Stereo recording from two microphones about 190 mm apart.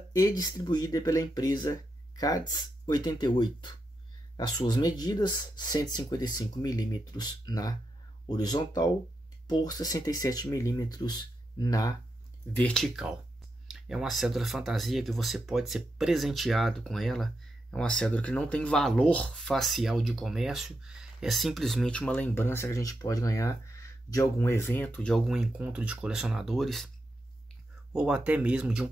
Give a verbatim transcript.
e distribuída pela empresa C A D S oitenta e oito. As suas medidas, cento e cinquenta e cinco milímetros na horizontal por sessenta e sete milímetros na vertical. É uma cédula fantasia que você pode ser presenteado com ela. É uma cédula que não tem valor facial de comércio. É simplesmente uma lembrança que a gente pode ganhar de algum evento, de algum encontro de colecionadores, ou até mesmo de um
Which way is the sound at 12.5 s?
5° left (ahead or behind).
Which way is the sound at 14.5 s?
Centre (ahead or behind).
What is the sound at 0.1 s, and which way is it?
Speech, 20° left (ahead or behind).